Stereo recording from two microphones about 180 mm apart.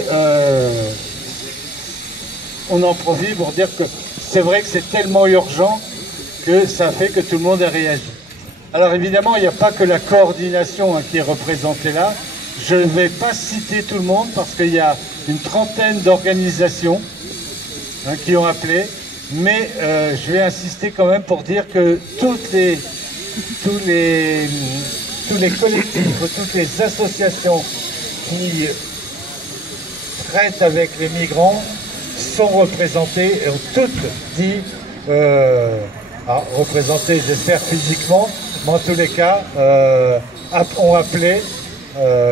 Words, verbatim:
Euh, on en profite pour dire que c'est vrai que c'est tellement urgent que ça fait que tout le monde a réagi. Alors évidemment, il n'y a pas que la coordination hein, qui est représentée là. Je ne vais pas citer tout le monde parce qu'il y a une trentaine d'organisations hein, qui ont appelé, mais euh, je vais insister quand même pour dire que toutes les, tous, les, tous les collectifs, toutes les associations qui traitent avec les migrants sont représentées et ont toutes dit, euh, ah, représentées j'espère physiquement, mais en tous les cas euh, ont appelé euh,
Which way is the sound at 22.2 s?
20° right (ahead or behind).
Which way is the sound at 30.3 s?
25° right (ahead or behind).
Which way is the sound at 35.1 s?
25° right (ahead or behind).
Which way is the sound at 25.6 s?
30° right (ahead or behind).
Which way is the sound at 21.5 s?
35° right (ahead or behind).